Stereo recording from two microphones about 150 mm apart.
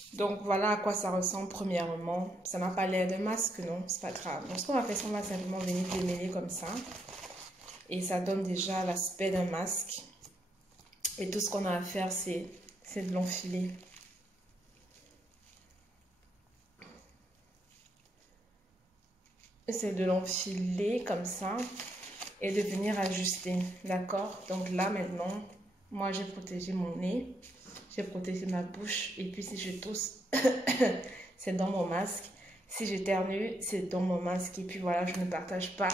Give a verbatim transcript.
Donc voilà à quoi ça ressemble premièrement. Ça n'a pas l'air de masque, non, c'est pas grave. Donc ce qu'on va faire, c'est qu'on va simplement venir démêler comme ça. Et ça donne déjà l'aspect d'un masque. Et tout ce qu'on a à faire, c'est de l'enfiler. C'est de l'enfiler comme ça et de venir ajuster, d'accord? Donc là maintenant, moi j'ai protégé mon nez, j'ai protégé ma bouche, et puis si je tousse, c'est dans mon masque. Si j'éternue, c'est dans mon masque. Et puis voilà, je ne partage pas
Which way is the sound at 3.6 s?
55° right (ahead or behind).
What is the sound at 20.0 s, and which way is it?
Speech, 10° left (ahead or behind).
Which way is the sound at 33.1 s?
10° left (ahead or behind).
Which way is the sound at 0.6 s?
10° left (ahead or behind).